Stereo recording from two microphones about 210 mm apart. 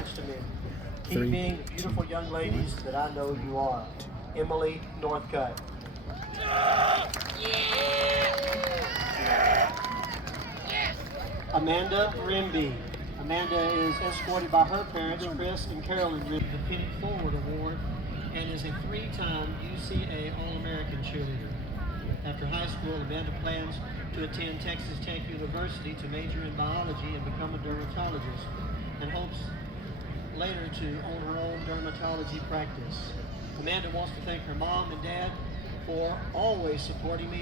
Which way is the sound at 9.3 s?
35° right (ahead or behind).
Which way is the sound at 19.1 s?
45° right (ahead or behind).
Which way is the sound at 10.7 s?
45° right (ahead or behind).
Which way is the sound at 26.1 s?
45° right (ahead or behind).